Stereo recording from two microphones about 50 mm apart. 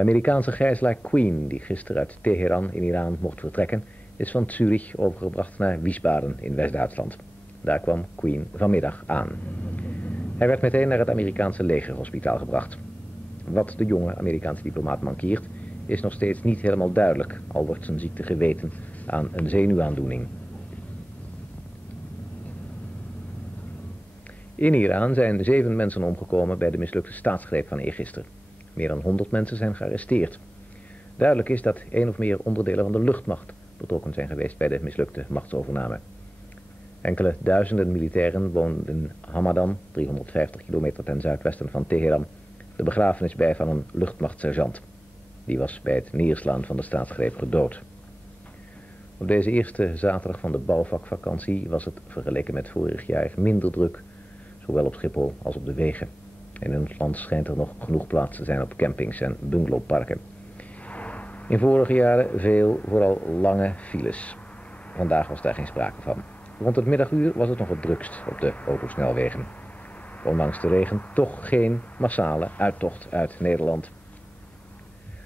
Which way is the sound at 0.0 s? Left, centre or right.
Left.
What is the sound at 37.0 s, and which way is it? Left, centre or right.
A man's voice, left.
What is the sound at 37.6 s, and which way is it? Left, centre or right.
Speech, left.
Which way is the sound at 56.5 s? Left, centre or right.
Left.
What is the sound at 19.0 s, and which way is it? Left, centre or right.
A man's voice, left.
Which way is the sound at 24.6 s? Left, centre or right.
Left.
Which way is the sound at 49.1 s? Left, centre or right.
Left.